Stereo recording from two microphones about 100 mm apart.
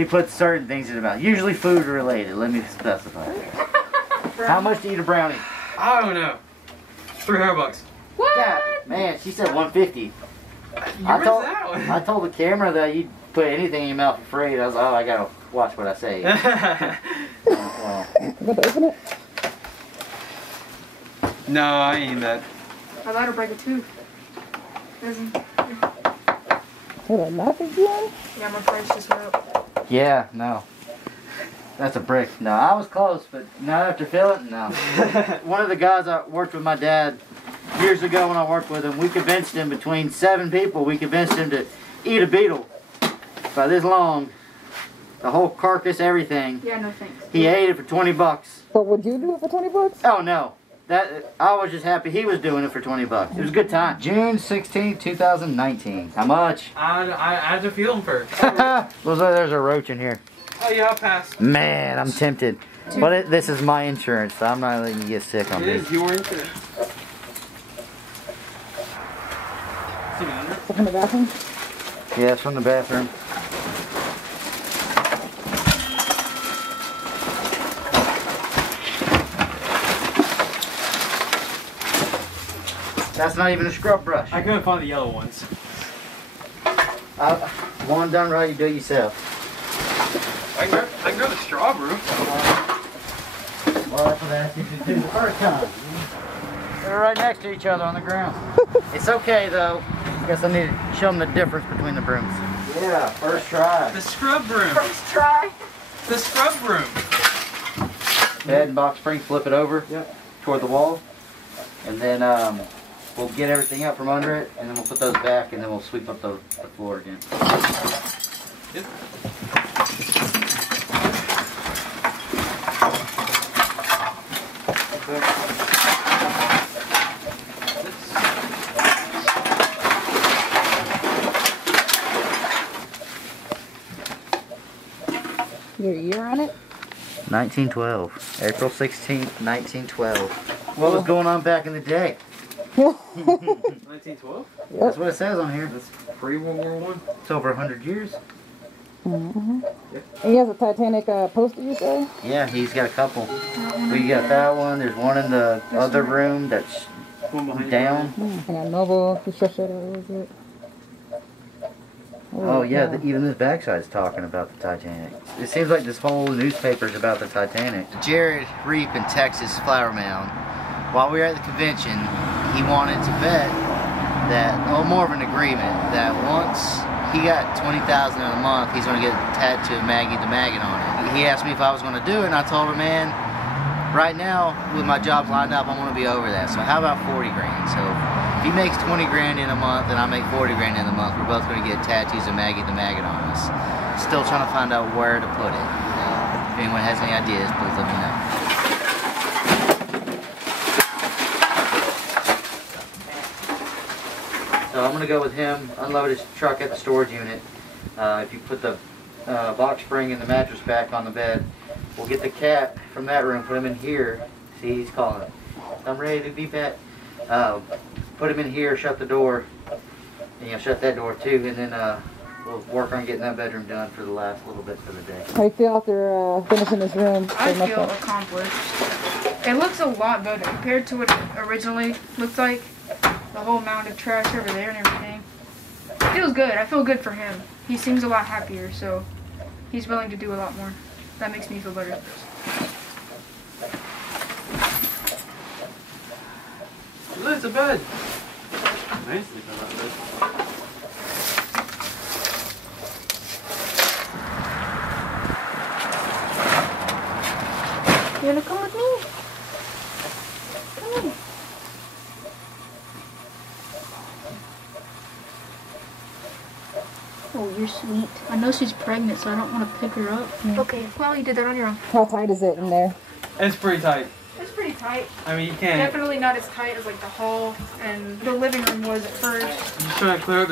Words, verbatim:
He puts certain things in the mouth, usually food related. Let me specify. How much to eat a brownie? I don't know. Three hundred bucks. What? God, man, she said one fifty. I told, that one? I told the camera that you'd put anything in your mouth for free. I was like, oh, I gotta watch what I say. uh, well. You want to open it? No, I ain't that. I let her break a tooth. What, a knife again? Yeah, my face just went up. Yeah, no. That's a brick. No, I was close, but not after feeling it, no. One of the guys I worked with my dad years ago when I worked with him, we convinced him, between seven people, we convinced him to eat a beetle by this long. The whole carcass, everything. Yeah, no thanks. He ate it for twenty bucks. But would you do it for twenty bucks? Oh, no. That, I was just happy he was doing it for twenty bucks. It was a good time. June sixteenth, two thousand nineteen. How much? I, I, I had to feel him first. Looks like there's a roach in here. Oh, yeah, I'll pass. Man, I'm tempted. But it, this is my insurance, so I'm not letting you get sick on me. It is your insurance. Is it from the bathroom? Yeah, it's from the bathroom. That's not even a scrub brush. I couldn't find the yellow ones. Uh, one done right, you do it yourself. I can grab, I can grab a straw, bro. Well, that's what I asked you to do the first time. They're right next to each other on the ground. It's okay, though. I guess I need to show them the difference between the brooms. Yeah, first try. The scrub broom. First try. The scrub broom. Head and box spring, flip it over yep. toward the wall. And then um, we'll get everything out from under it, and then we'll put those back, and then we'll sweep up the, the floor again. Yep. Your year on it? nineteen twelve. April sixteenth, nineteen twelve. What was going on back in the day? nineteen twelve? Yep. That's what it says on here. That's pre-World War One. It's over a hundred years. Mm-hmm. Yep. And he has a Titanic uh, poster, you say? Yeah, he's got a couple. We got that one. There's one in the other room that's down. Mm, I got Noble. What was it? Oh yeah, the, even this backside's talking about the Titanic. It seems like this whole newspaper's about the Titanic. Jared Reap in Texas Flower Mound. While we were at the convention, he wanted to bet that, well, more of an agreement, that once he got twenty thousand dollars in a month, he's going to get a tattoo of Maggie the Maggot on it. He asked me if I was going to do it, and I told him, man, right now, with my jobs lined up, I'm going to be over that. So how about forty grand? So if he makes twenty grand in a month and I make forty grand in a month, we're both going to get tattoos of Maggie the Maggot on us. Still trying to find out where to put it. Uh, if anyone has any ideas, please let me know. So I'm going to go with him, unload his truck at the storage unit. Uh, if you put the uh, box spring and the mattress back on the bed, we'll get the cat from that room, put him in here. See, he's calling it. I'm ready to be pet. Uh, put him in here, shut the door, and you know, shut that door too, and then uh, we'll work on getting that bedroom done for the last little bit of the day. How do you feel after uh, finishing this room? I feel accomplished. It looks a lot better compared to what it originally looked like. The whole amount of trash over there and everything. It feels good. I feel good for him. He seems a lot happier, so he's willing to do a lot more. That makes me feel better. Look, it's a bed. Nice sleep on that bed. You wanna come with me? Come on. Oh, you're sweet. I know she's pregnant, so I don't want to pick her up. Yeah. Okay, well, you did that on your own. How tight is it in there? It's pretty tight. It's pretty tight. I mean, you can't. Definitely not as tight as like the hall and the living room was at first. I'm just trying to clear up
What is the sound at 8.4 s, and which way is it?
Speech, 10° left (ahead or behind).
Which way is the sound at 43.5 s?
Centre (ahead or behind).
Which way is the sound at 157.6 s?
10° right (ahead or behind).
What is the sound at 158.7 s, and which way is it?
Speech, 5° left (ahead or behind).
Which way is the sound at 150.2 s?
5° left (ahead or behind).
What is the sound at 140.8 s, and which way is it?
Speech, 5° right (ahead or behind).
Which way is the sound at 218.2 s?
10° right (ahead or behind).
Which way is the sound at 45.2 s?
Centre (ahead or behind).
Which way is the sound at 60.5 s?
10° right (ahead or behind).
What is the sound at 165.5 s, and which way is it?
Speech, 5° right (ahead or behind).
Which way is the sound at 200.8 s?
20° right (ahead or behind).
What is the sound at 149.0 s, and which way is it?
Speech, 10° right (ahead or behind).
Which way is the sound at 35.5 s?
5° right (ahead or behind).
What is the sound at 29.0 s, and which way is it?
Speech, 5° left (ahead or behind).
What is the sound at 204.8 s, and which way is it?
Speech, 5° right (ahead or behind).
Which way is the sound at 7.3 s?
10° right (ahead or behind).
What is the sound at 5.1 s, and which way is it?
Speech, centre (ahead or behind).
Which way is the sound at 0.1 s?
5° right (ahead or behind).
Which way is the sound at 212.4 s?
10° right (ahead or behind).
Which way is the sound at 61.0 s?
35° right (ahead or behind).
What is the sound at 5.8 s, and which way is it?
Speech, 10° right (ahead or behind).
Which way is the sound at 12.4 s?
15° left (ahead or behind).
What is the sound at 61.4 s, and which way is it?
Speech, 25° left (ahead or behind).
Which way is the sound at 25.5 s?
5° right (ahead or behind).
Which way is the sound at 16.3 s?
15° right (ahead or behind).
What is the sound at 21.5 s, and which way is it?
Speech, 5° right (ahead or behind).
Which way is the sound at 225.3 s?
10° left (ahead or behind).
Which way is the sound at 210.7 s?
5° right (ahead or behind).